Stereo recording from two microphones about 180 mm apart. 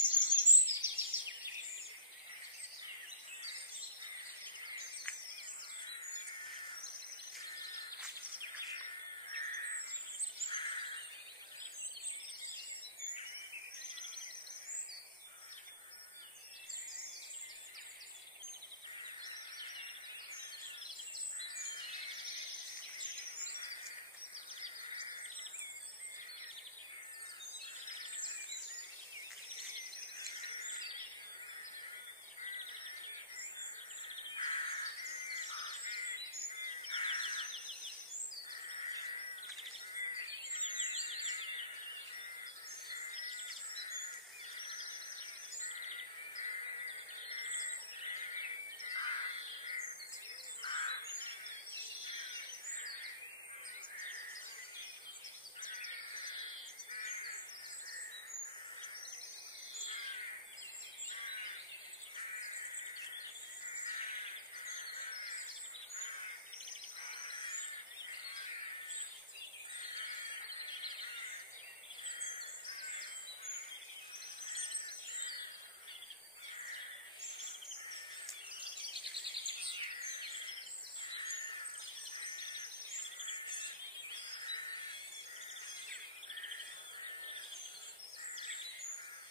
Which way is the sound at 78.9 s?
30° right (ahead or behind).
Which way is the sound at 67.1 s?
25° left (ahead or behind).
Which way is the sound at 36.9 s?
30° left (ahead or behind).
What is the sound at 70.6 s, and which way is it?
Bird, 25° left (ahead or behind).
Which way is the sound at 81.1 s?
25° left (ahead or behind).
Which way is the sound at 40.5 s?
30° left (ahead or behind).